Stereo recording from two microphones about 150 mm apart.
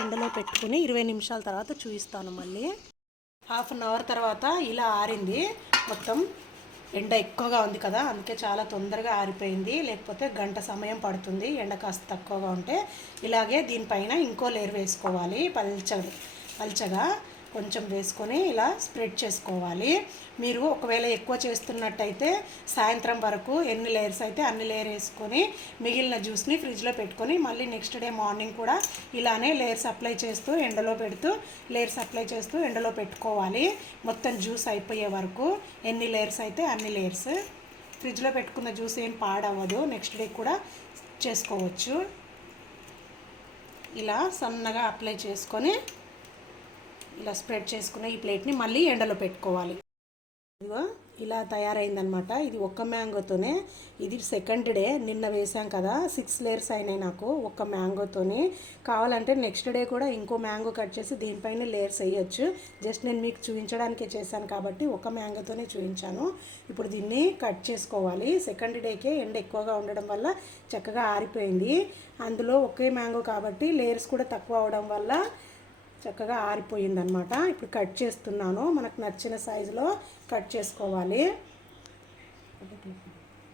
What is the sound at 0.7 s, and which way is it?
Speech, 30° left (ahead or behind).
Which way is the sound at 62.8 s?
15° left (ahead or behind).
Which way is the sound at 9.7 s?
15° left (ahead or behind).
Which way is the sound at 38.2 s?
20° left (ahead or behind).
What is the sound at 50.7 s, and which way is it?
A woman's voice, 20° left (ahead or behind).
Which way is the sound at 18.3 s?
20° left (ahead or behind).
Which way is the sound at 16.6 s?
25° left (ahead or behind).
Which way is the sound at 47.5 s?
20° left (ahead or behind).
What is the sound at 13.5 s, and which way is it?
Speech, 20° left (ahead or behind).